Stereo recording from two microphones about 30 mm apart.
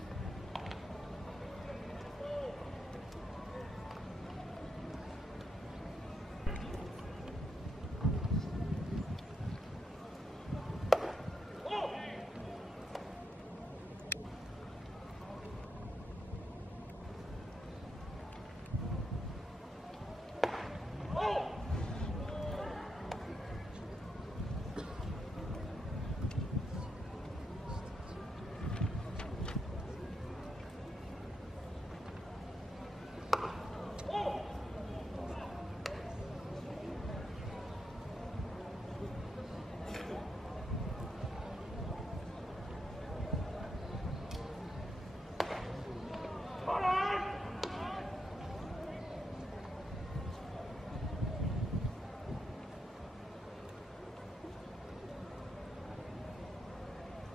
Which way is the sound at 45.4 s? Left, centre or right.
Centre.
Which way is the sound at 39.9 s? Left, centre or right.
Centre.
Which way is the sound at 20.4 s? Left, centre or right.
Centre.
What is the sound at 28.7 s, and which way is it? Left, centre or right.
Vehicle, left.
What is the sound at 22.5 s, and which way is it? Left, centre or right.
Horse, centre.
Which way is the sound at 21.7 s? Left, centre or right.
Left.